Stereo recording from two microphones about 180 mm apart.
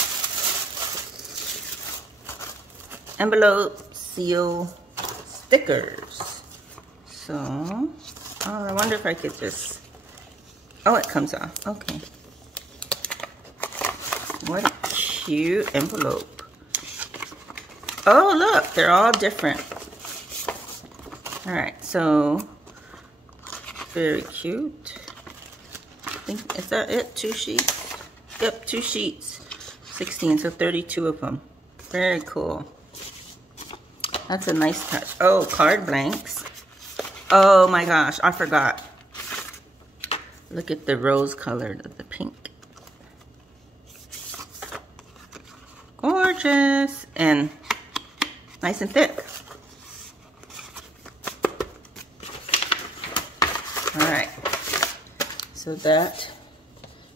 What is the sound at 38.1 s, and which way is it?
Speech, centre (ahead or behind).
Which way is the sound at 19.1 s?
Centre (ahead or behind).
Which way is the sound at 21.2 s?
5° right (ahead or behind).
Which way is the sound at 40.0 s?
10° left (ahead or behind).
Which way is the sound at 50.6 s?
Centre (ahead or behind).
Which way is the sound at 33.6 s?
30° left (ahead or behind).